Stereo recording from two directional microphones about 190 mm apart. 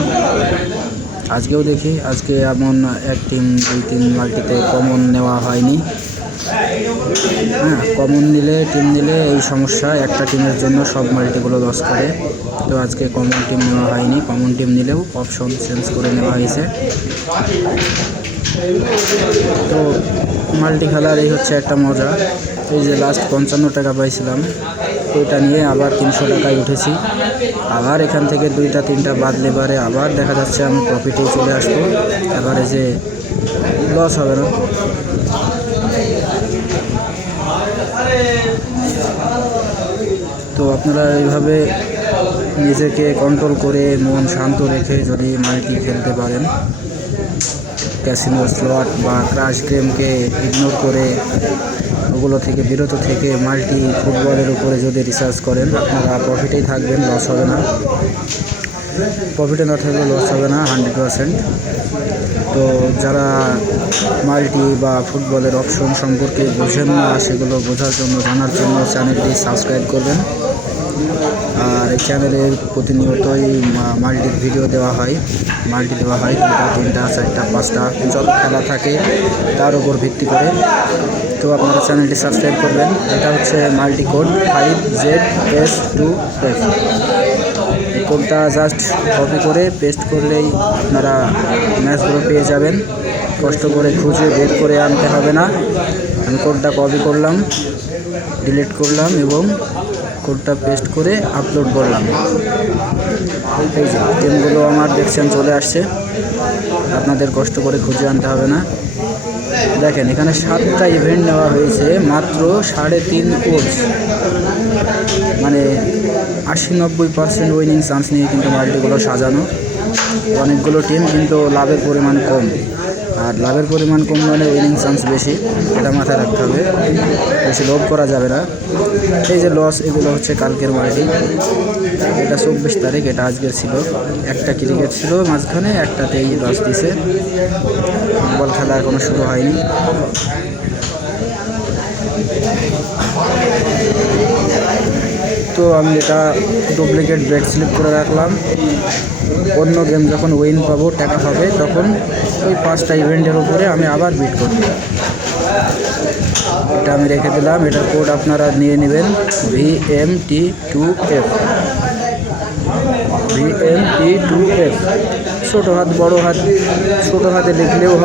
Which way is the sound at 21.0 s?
15° right (ahead or behind).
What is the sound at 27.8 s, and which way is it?
Speech, 15° right (ahead or behind).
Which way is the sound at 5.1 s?
15° right (ahead or behind).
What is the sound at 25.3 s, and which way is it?
Speech, 15° right (ahead or behind).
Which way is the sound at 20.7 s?
15° right (ahead or behind).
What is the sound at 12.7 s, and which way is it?
Speech, 15° right (ahead or behind).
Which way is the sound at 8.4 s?
15° right (ahead or behind).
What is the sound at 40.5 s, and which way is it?
Speech, 15° right (ahead or behind).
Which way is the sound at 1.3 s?
10° right (ahead or behind).